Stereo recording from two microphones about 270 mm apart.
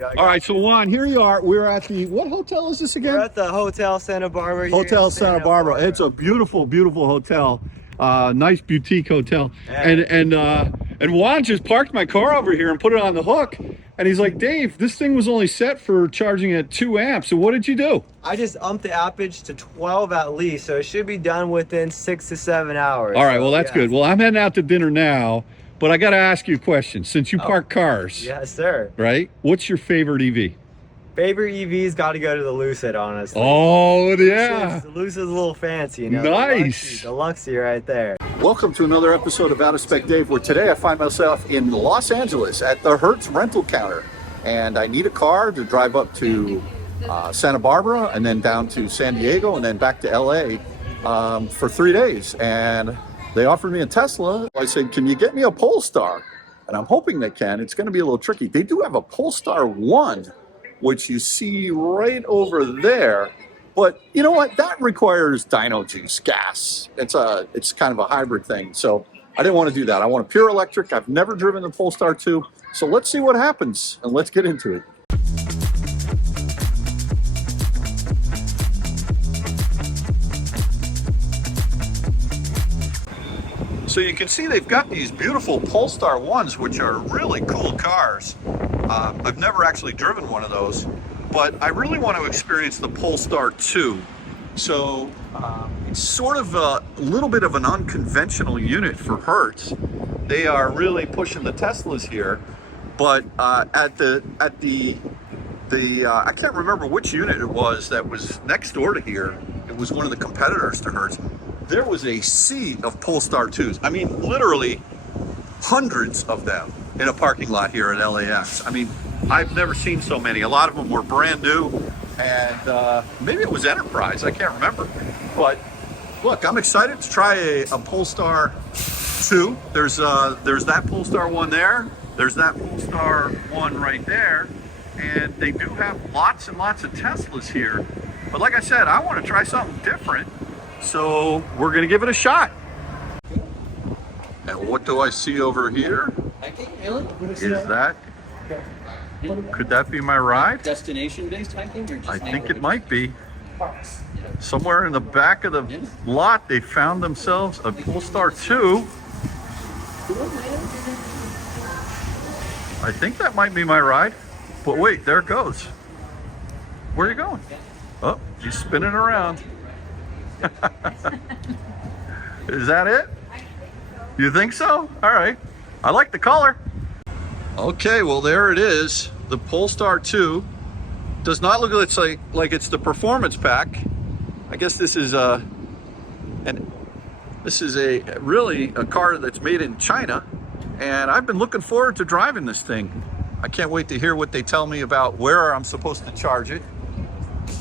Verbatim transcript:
All right, so Juan, here you are. We're at the, what hotel is this again? We're at the Hotel Santa Barbara. Hotel Santa, Santa Barbara. Barbara. It's a beautiful, beautiful hotel. Uh, nice boutique hotel. Yeah. And and uh, and Juan just parked my car over here and put it on the hook. And he's like, Dave, this thing was only set for charging at two amps. So what did you do? I just umped the ampage to twelve at least. So it should be done within six to seven hours. All right, well, that's yeah. good. Well, I'm heading out to dinner now. But I got to ask you a question. Since you oh, park cars. Yes, sir. Right? What's your favorite E V? Favorite E V's got to go to the Lucid, honestly. Oh, yeah. The Lucid's a little fancy, you know. Nice. The Luxy right there. Welcome to another episode of Out of Spec Dave, where today I find myself in Los Angeles at the Hertz rental counter. And I need a car to drive up to uh, Santa Barbara and then down to San Diego and then back to L A um, for three days. And they offered me a Tesla. I said, can you get me a Polestar? And I'm hoping they can. It's going to be a little tricky. They do have a Polestar one, which you see right over there. But you know what? That requires dyno juice, gas. It's a, it's kind of a hybrid thing. So I didn't want to do that. I want a pure electric. I've never driven the Polestar two. So let's see what happens and let's get into it. So you can see they've got these beautiful Polestar ones, which are really cool cars. Uh, I've never actually driven one of those, but I really want to experience the Polestar two. So uh, it's sort of a little bit of an unconventional unit for Hertz. They are really pushing the Teslas here, but uh, at the at the the uh, I can't remember which unit it was that was next door to here. It was one of the competitors to Hertz. There was a sea of Polestar twos. I mean, literally hundreds of them in a parking lot here at L A X. I mean, I've never seen so many. A lot of them were brand new, and uh, maybe it was Enterprise. I can't remember. But look, I'm excited to try a, a Polestar two. There's uh, there's that Polestar one there. There's that Polestar one right there, and they do have lots and lots of Teslas here. But like I said, I want to try something different. So we're going to give it a shot. And what do I see over here? Is that, could that be my ride? Destination-based hiking? Or just I think it might be. Somewhere in the back of the yeah. lot, they found themselves a Polestar two. I think that might be my ride. But wait, there it goes. Where are you going? Oh, he's spinning around. Is that it? You think so? All right. I like the color. Okay, well there it is. The Polestar two does not look like, like, like it's the performance pack. I guess this is a, and this is a really a car that's made in China, and I've been looking forward to driving this thing. I can't wait to hear what they tell me about where I'm supposed to charge it.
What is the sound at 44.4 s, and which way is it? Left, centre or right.
Speech, centre.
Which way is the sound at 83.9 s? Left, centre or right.
Centre.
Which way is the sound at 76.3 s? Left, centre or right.
Centre.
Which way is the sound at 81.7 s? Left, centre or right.
Centre.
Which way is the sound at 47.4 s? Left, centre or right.
Centre.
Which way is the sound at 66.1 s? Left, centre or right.
Centre.